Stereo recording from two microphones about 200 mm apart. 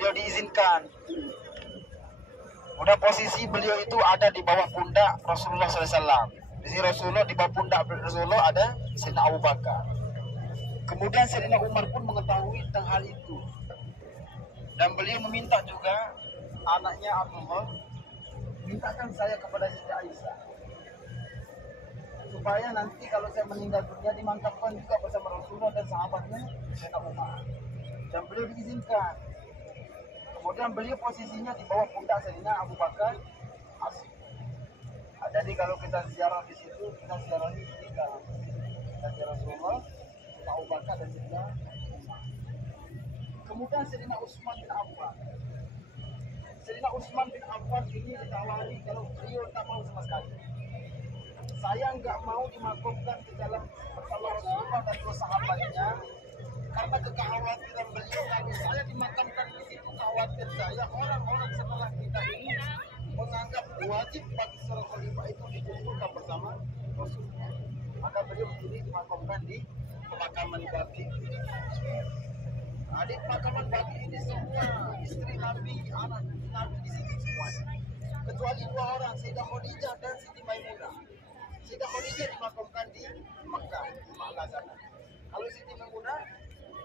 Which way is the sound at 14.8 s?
50° left (ahead or behind).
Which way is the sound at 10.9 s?
40° left (ahead or behind).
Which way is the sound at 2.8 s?
10° left (ahead or behind).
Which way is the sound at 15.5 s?
35° left (ahead or behind).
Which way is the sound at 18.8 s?
15° left (ahead or behind).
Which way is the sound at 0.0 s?
15° left (ahead or behind).